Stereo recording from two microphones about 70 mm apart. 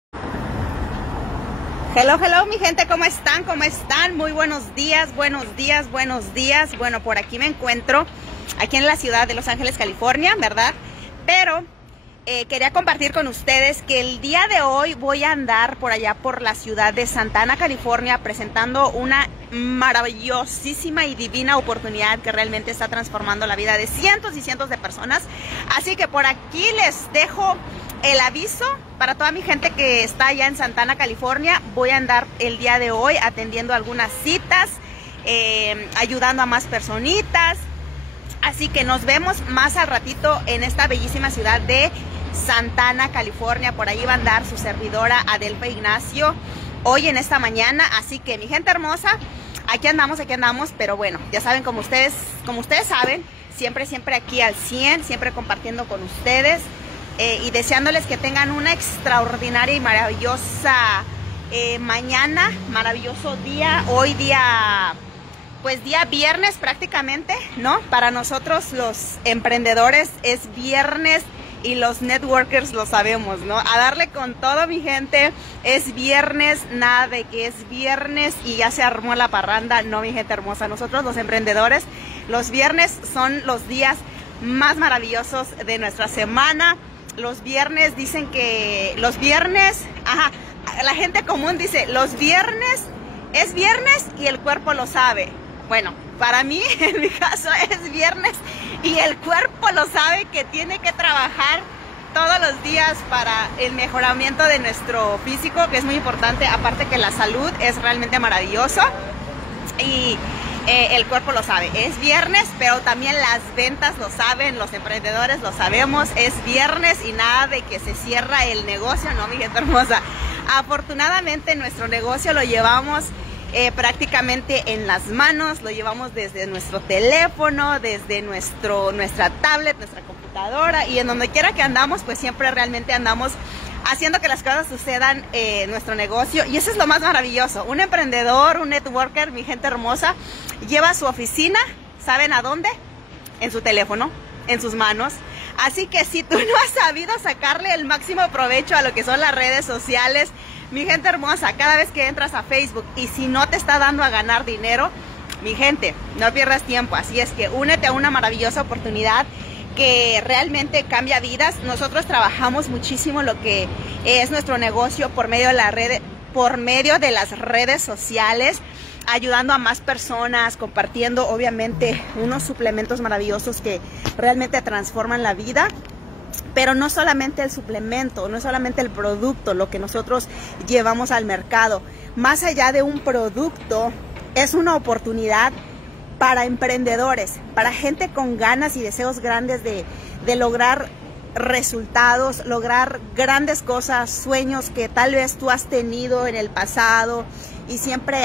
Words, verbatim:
Hello, hello mi gente, ¿cómo están? ¿Cómo están? Muy buenos días, buenos días, buenos días. Bueno, por aquí me encuentro, aquí en la ciudad de Los Ángeles, California, ¿verdad? Pero eh, quería compartir con ustedes que el día de hoy voy a andar por allá por la ciudad de Santa Ana, California, presentando una maravillosísima y divina oportunidad que realmente está transformando la vida de cientos y cientos de personas. Así que por aquí les dejo el aviso para toda mi gente que está allá en Santa Ana, California. Voy a andar el día de hoy atendiendo algunas citas, eh, ayudando a más personitas. Así que nos vemos más al ratito en esta bellísima ciudad de Santa Ana, California. Por ahí va a andar su servidora Adelfa Ignacio hoy en esta mañana. Así que mi gente hermosa, aquí andamos, aquí andamos. Pero bueno, ya saben, como ustedes, como ustedes saben, siempre, siempre aquí al cien, siempre compartiendo con ustedes. Eh, y deseándoles que tengan una extraordinaria y maravillosa eh, mañana, maravilloso día, hoy día, pues día viernes prácticamente, ¿no? Para nosotros los emprendedores es viernes y los networkers lo sabemos, ¿no? A darle con todo mi gente, es viernes, nada de que es viernes y ya se armó la parranda, no mi gente hermosa, nosotros los emprendedores, los viernes son los días más maravillosos de nuestra semana. Los viernes dicen que los viernes, ajá, la gente común dice, los viernes es viernes y el cuerpo lo sabe. Bueno, para mí, en mi caso, es viernes y el cuerpo lo sabe que tiene que trabajar todos los días para el mejoramiento de nuestro físico, que es muy importante, aparte que la salud es realmente maravilloso y Eh, el cuerpo lo sabe, es viernes, pero también las ventas lo saben, los emprendedores lo sabemos, es viernes y nada de que se cierra el negocio, no mi gente hermosa. Afortunadamente nuestro negocio lo llevamos eh, prácticamente en las manos, lo llevamos desde nuestro teléfono, desde nuestro, nuestra tablet, nuestra computadora, y en donde quiera que andamos, pues siempre realmente andamos haciendo que las cosas sucedan en eh, nuestro negocio, y eso es lo más maravilloso. Un emprendedor, un networker, mi gente hermosa, lleva su oficina, ¿saben a dónde? En su teléfono, en sus manos. Así que si tú no has sabido sacarle el máximo provecho a lo que son las redes sociales, mi gente hermosa, cada vez que entras a Facebook y si no te está dando a ganar dinero, mi gente, no pierdas tiempo. Así es que únete a una maravillosa oportunidad que realmente cambia vidas. Nosotros trabajamos muchísimo lo que es nuestro negocio por medio de la red, por medio de las redes sociales, ayudando a más personas, compartiendo obviamente unos suplementos maravillosos que realmente transforman la vida. Pero no solamente el suplemento, no solamente el producto, lo que nosotros llevamos al mercado. Más allá de un producto, es una oportunidad para emprendedores, para gente con ganas y deseos grandes de, de lograr resultados, lograr grandes cosas, sueños que tal vez tú has tenido en el pasado y siempre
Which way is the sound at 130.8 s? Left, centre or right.
Right.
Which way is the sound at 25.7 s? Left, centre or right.
Right.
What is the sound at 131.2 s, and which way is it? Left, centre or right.
A woman's voice, right.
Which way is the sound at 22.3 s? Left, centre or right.
Right.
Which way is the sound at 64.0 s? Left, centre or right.
Right.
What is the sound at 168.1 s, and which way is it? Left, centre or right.
Speech, right.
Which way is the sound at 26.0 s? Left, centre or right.
Right.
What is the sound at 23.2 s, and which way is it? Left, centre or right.
Speech, right.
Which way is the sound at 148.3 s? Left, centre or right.
Right.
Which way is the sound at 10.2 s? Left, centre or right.
Right.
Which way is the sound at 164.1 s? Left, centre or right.
Right.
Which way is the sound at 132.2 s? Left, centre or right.
Right.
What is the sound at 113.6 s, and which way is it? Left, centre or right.
Speech, right.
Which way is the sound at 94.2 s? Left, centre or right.
Right.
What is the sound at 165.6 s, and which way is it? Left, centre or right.
Speech, right.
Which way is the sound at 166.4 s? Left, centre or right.
Right.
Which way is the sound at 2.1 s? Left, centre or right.
Right.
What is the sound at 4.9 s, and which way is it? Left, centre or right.
A woman's voice, right.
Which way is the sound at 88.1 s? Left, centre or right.
Right.